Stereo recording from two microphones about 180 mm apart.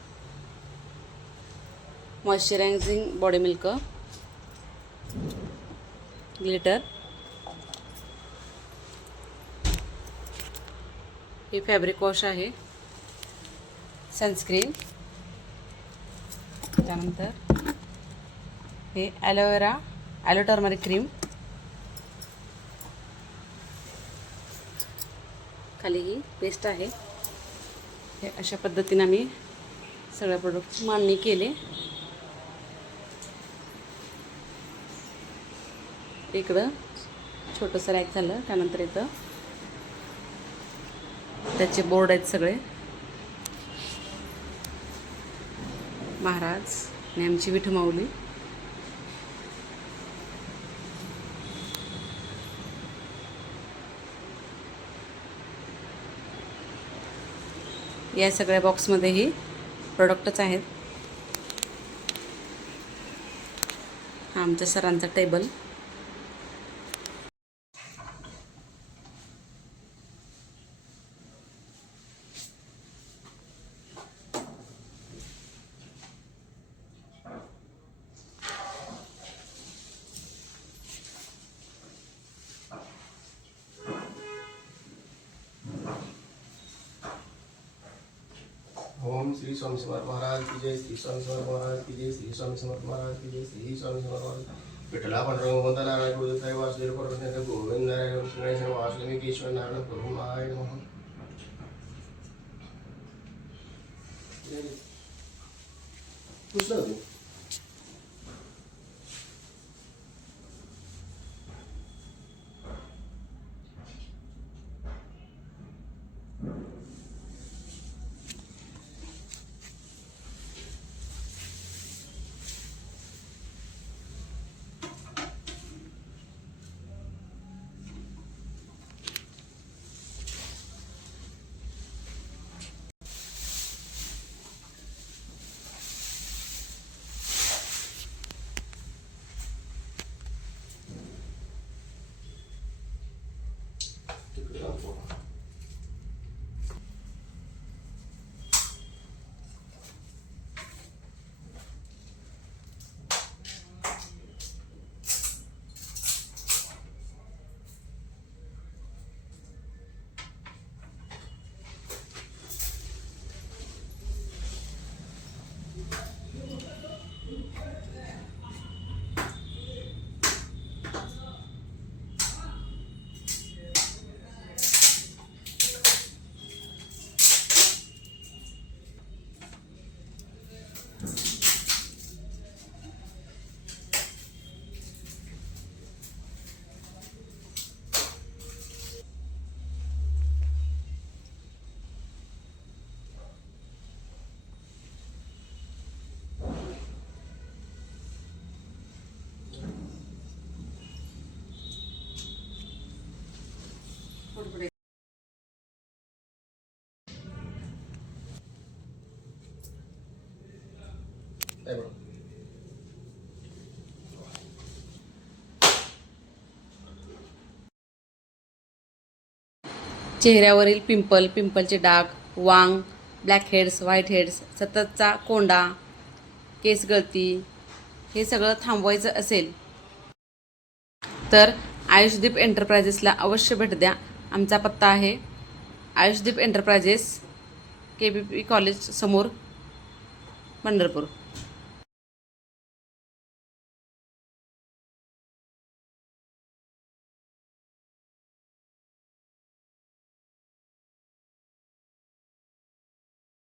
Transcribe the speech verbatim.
Moisturising body milk glitter, हे fabric wash आहे, sunscreen, त्यानंतर हे ॲलोवेरा ॲलो टर्मरिक क्रीम, खाली ही पेस्ट आहे. हे अशा पद्धतीने आम्ही सगळ्या प्रोडक्ट मांडणी केले. इकडं छोटंसं रॅक झालं, त्यानंतर इथं त्याचे बोर्ड आहेत सगळे, महाराज आणि आमची विठुमाऊली. या सगळ्या बॉक्समध्येही प्रोडक्टच आहेत. हा आमच्या सरांचा टेबल. ओम श्री स्वामी समर्थ महाराज की जय, श्री स्वामी समर्थ महाराज की जय, श्री स्वामी समर्थ महाराज की जय, श्री स्वामी समर्थ महाराज. विठला पांडुरंग गोविंदा नारायण गुरुदेव वासुदेव परमेश्वर गोविंद नारायण श्री वासुदेव केशव नारायण प्रभु नारायण नमः. कुठलं चेहऱ्यावरील पिंपल, पिंपलचे डाग, वांग, ब्लॅक हेड्स, व्हाईट हेड्स, सततचा कोंडा, केस गळती, हे सगळं थांबवायचं असेल तर आयुषदीप एंटरप्राइजेसला अवश्य भेट द्या. आमचा पत्ता आहे आयुषदीप एंटरप्राइजेस, के बी पी कॉलेज समोर, पंढरपूर.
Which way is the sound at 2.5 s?
15° right (ahead or behind).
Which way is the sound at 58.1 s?
Centre (ahead or behind).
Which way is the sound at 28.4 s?
Centre (ahead or behind).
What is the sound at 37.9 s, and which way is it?
A woman's voice, 15° right (ahead or behind).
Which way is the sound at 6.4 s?
5° right (ahead or behind).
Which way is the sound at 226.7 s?
20° right (ahead or behind).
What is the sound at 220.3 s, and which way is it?
A woman's voice, 20° right (ahead or behind).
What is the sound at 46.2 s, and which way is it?
Speech, 15° right (ahead or behind).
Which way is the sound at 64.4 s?
35° right (ahead or behind).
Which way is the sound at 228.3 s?
20° right (ahead or behind).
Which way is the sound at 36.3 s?
15° right (ahead or behind).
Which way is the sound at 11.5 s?
25° left (ahead or behind).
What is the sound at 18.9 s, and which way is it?
Speech, 15° left (ahead or behind).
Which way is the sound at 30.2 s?
15° right (ahead or behind).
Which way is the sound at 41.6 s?
10° right (ahead or behind).